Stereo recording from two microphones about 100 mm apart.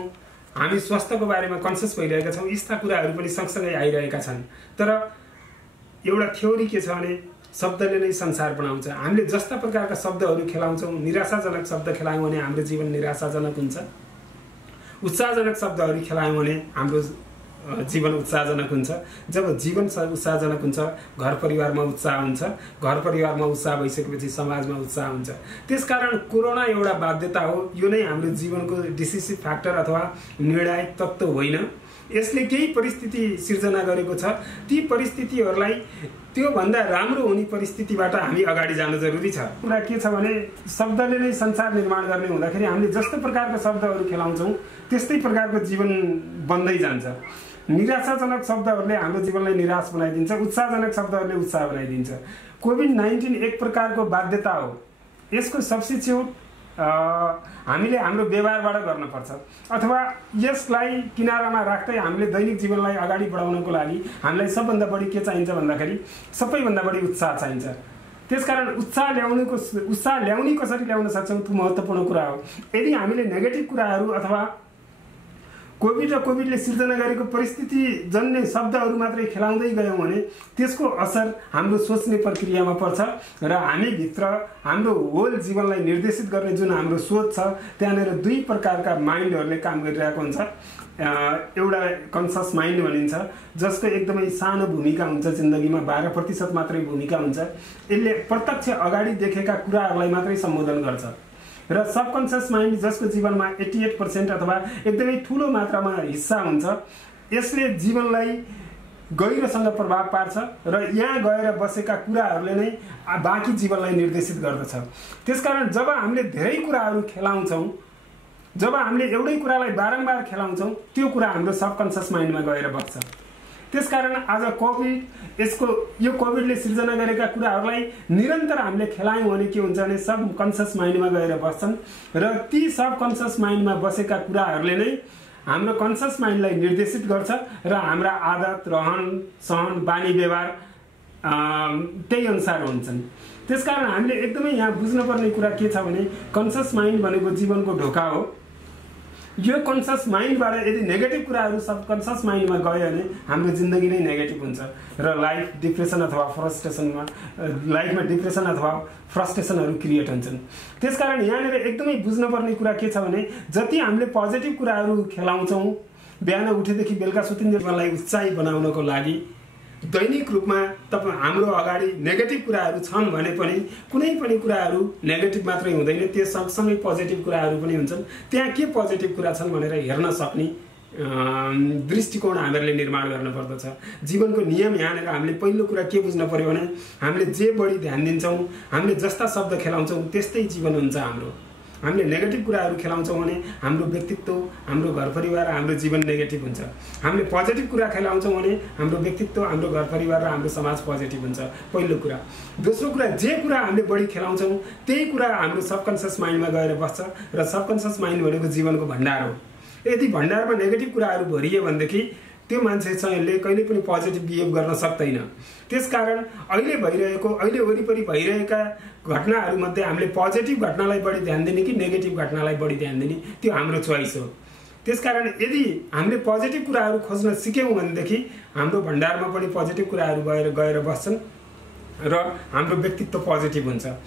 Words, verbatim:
हामी स्वास्थ्यको बारेमा कन्सियस भइरहेका छौँ, यस्ता कुराहरू पनि सँगसँगै आइरहेका छन्। तर एउटा थ्योरी के छ भने शब्दले नै संसार बनाउँछ। हामीले जस्ता प्रकारका शब्दहरू खेलाउँछौँ, निराशाजनक शब्द खेलायौँ भने हाम्रो जीवन निराशाजनक हुन्छ, उत्साहजनक शब्दहरू खेलायौँ भने हाम्रो जीवन उत्साहजनक हुन्छ। जब जीवन उत्साहजनक हुन्छ, घर परिवारमा उत्साह हुन्छ, घर परिवारमा उत्साह भइसकेपछि समाजमा उत्साह हुन्छ। त्यसकारण कोरोना एउटा बाध्यता हो, यो नै हाम्रो जीवनको डिसिसिभ फ्याक्टर अथवा निर्णायक तत्त्व होइन। यसले केही परिस्थिति सिर्जना गरेको छ, ती परिस्थितिहरूलाई त्योभन्दा राम्रो हुने परिस्थितिबाट हामी अगाडि जानु जरुरी छ। कुरा के छ भने शब्दले नै संसार निर्माण गर्ने हुँदाखेरि हामीले जस्तो प्रकारका शब्दहरू खेलाउँछौँ त्यस्तै प्रकारको जीवन बन्दै जान्छ। निराशाजनक शब्दहरूले हाम्रो जीवनलाई निराश बनाइदिन्छ, उत्साहजनक शब्दहरूले उत्साह बनाइदिन्छ। कोभिड नाइन्टीन एक प्रकारको बाध्यता हो, यसको सब्स्टिट्युट हामीले हाम्रो व्यवहारबाट गर्नुपर्छ अथवा यसलाई किनारामा राख्दै हामीले दैनिक जीवनलाई अगाडि बढाउनको लागि हामीलाई सबभन्दा बढी के चाहिन्छ भन्दाखेरि सबैभन्दा बढी उत्साह चाहिन्छ। त्यसकारण उत्साह ल्याउनुको उत्साह ल्याउने कसरी ल्याउन सक्छौँ त्यो महत्त्वपूर्ण कुरा हो। यदि हामीले नेगेटिभ कुराहरू अथवा कोभिड र कोभिडले सिर्जना गरेको परिस्थिति जन्य शब्दहरू मात्रै खेलाउँदै गयौँ भने त्यसको असर हाम्रो सोच्ने प्रक्रियामा पर्छ र हामीभित्र हाम्रो होल जीवनलाई निर्देशित गर्ने जुन हाम्रो सोच छ त्यहाँनिर दुई प्रकारका माइन्डहरूले काम गरिरहेको हुन्छ। एउटा कन्सियस माइन्ड भनिन्छ जसको एकदमै सानो भूमिका हुन्छ, जिन्दगीमा बाह्र प्रतिशत मात्रै भूमिका हुन्छ। यसले प्रत्यक्ष अगाडि देखेका कुराहरूलाई मात्रै सम्बोधन गर्छ र सबकन्सियस माइन्ड जसको जीवनमा अठासी पर्सेंट अथवा एकदमै ठूलो मात्रामा हिस्सा हुन्छ, यसले जीवनलाई गहिरोसँग प्रभाव पार्छ र यहाँ गएर बसेका कुराहरूले नै बाँकी जीवनलाई निर्देशित गर्दछ। त्यसकारण जब हामीले धेरै कुराहरू खेलाउँछौँ, जब हामीले एउटै कुरालाई बारम्बार खेलाउँछौँ त्यो कुरा हाम्रो सबकन्सियस माइन्डमा गएर बस्छ। त्यसकारण आज कोभिड यसको यो कोभिडले सिर्जना गरेका कुराहरूलाई निरन्तर हामीले खेलायौँ भने के हुन्छ भने सब कन्सियस माइन्डमा गएर बस्छन् र ती सब कन्सियस माइन्डमा बसेका कुराहरूले नै हाम्रो कन्सियस माइन्डलाई निर्देशित गर्छ र हाम्रा आदत, रहन सहन, बानी व्यवहार त्यही अनुसार हुन्छन्। त्यसकारण हामीले एकदमै यहाँ बुझ्नुपर्ने कुरा के छ भने कन्सियस माइन्ड भनेको जीवनको ढोका हो। यो कन्सियस माइन्डबाट यदि नेगेटिभ कुराहरू सब कन्सियस माइन्डमा गयो भने हाम्रो जिन्दगी नै नेगेटिभ हुन्छ र लाइफ डिप्रेसन अथवा फ्रस्ट्रेसनमा लाइफमा डिप्रेसन अथवा फ्रस्ट्रेसनहरू क्रिएट हुन्छन्। त्यसकारण यहाँनिर एकदमै बुझ्नुपर्ने कुरा के छ भने जति हामीले पोजिटिभ कुराहरू खेलाउँछौँ, बिहान उठेदेखि बेलुका सुतिन्जेललाई उत्साही बनाउनको लागि दैनिक रूपमा तब हाम्रो अगाडि नेगेटिभ कुराहरू छन् भने पनि कुनै पनि कुराहरू नेगेटिभ मात्रै हुँदैन, त्यस सँगसँगै पोजिटिभ कुराहरू पनि हुन्छन्। त्यहाँ के पोजिटिभ कुरा छन् भनेर हेर्न सक्ने दृष्टिकोण हामीहरूले निर्माण गर्नुपर्दछ। जीवनको नियम यहाँनिर हामीले पहिलो कुरा के बुझ्न पर्यो भने हामीले जे बढी ध्यान दिन्छौँ, हामीले जस्ता शब्द खेलाउँछौँ त्यस्तै जीवन हुन्छ हाम्रो। हामीले नेगेटिभ कुराहरू खेलाउँछौँ भने हाम्रो व्यक्तित्व, हाम्रो घर परिवार, हाम्रो जीवन नेगेटिभ हुन्छ। हामीले पोजिटिभ कुरा खेलाउँछौँ भने हाम्रो व्यक्तित्व, हाम्रो घर परिवार र हाम्रो समाज पोजिटिभ हुन्छ, पहिलो कुरा। दोस्रो कुरा, जे कुरा हामीले बढी खेलाउँछौँ त्यही कुरा हाम्रो सबकन्सियस माइन्डमा गएर बस्छ र सबकन्सियस माइन्ड भनेको जीवनको भण्डार हो। यदि भण्डारमा नेगेटिभ कुराहरू भरियो भनेदेखि त्यो मान्छेसँगले कहिले पनि पोजिटिभ बिहेभ गर्न सक्दैन। त्यसकारण अहिले भइरहेको अहिले वरिपरि भइरहेका घटनाहरूमध्ये हामीले पोजिटिभ घटनालाई बढी ध्यान दिने कि नेगेटिभ घटनालाई बढी ध्यान दिने त्यो हाम्रो चोइस हो। त्यसकारण यदि हामीले पोजिटिभ कुराहरू खोज्न सिक्यौँ भनेदेखि हाम्रो भण्डारमा पनि पोजिटिभ कुराहरू गएर गएर बस्छन् र हाम्रो व्यक्तित्व पोजिटिभ हुन्छ।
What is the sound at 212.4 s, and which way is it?
Speech, centre (ahead or behind).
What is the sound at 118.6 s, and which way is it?
A man's voice, 20° right (ahead or behind).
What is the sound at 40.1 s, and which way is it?
A man's voice, 30° right (ahead or behind).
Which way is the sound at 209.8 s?
Centre (ahead or behind).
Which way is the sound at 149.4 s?
15° right (ahead or behind).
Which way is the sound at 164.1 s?
15° right (ahead or behind).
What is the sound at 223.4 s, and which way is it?
Speech, centre (ahead or behind).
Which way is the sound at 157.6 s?
15° right (ahead or behind).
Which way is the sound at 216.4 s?
Centre (ahead or behind).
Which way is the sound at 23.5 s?
Centre (ahead or behind).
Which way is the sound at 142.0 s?
15° right (ahead or behind).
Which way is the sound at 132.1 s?
30° right (ahead or behind).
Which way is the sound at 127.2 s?
20° right (ahead or behind).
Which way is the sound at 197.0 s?
Centre (ahead or behind).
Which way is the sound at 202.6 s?
Centre (ahead or behind).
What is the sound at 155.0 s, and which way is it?
Speech, 30° right (ahead or behind).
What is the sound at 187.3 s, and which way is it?
A man's voice, centre (ahead or behind).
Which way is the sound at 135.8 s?
20° right (ahead or behind).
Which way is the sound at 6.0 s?
Centre (ahead or behind).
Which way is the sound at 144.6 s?
15° right (ahead or behind).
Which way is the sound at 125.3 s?
20° right (ahead or behind).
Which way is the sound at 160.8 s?
15° right (ahead or behind).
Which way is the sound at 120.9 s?
20° right (ahead or behind).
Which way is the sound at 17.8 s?
Centre (ahead or behind).